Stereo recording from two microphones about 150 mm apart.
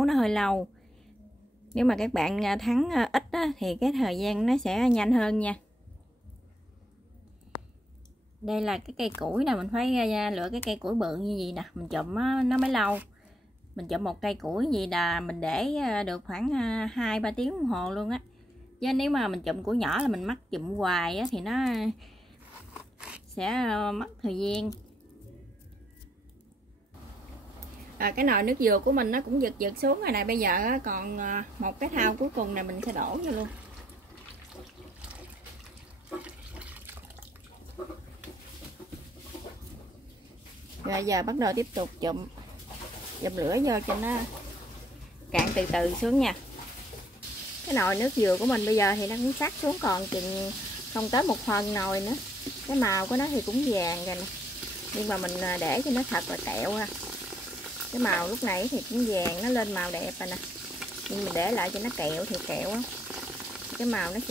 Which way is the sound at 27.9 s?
75° right (ahead or behind).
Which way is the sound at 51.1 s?
25° left (ahead or behind).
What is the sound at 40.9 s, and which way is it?
Speech, 20° right (ahead or behind).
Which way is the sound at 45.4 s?
5° left (ahead or behind).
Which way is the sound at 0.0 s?
Centre (ahead or behind).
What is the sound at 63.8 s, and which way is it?
Speech, 5° left (ahead or behind).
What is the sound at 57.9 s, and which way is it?
Speech, 10° left (ahead or behind).